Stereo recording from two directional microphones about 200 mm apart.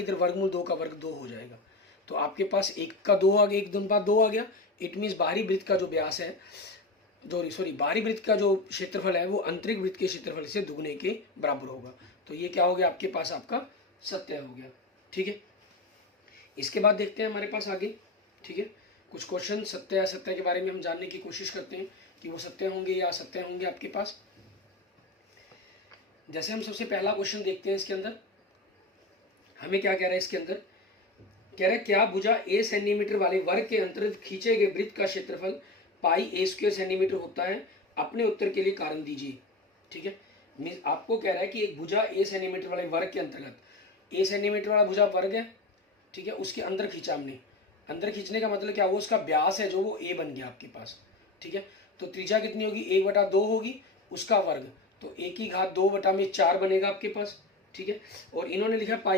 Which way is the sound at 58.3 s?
55° left (ahead or behind).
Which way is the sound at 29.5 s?
50° left (ahead or behind).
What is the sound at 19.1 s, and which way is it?
Speech, 55° left (ahead or behind).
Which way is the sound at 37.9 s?
50° left (ahead or behind).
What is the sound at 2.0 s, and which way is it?
Speech, 60° left (ahead or behind).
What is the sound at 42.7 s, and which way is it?
Speech, 55° left (ahead or behind).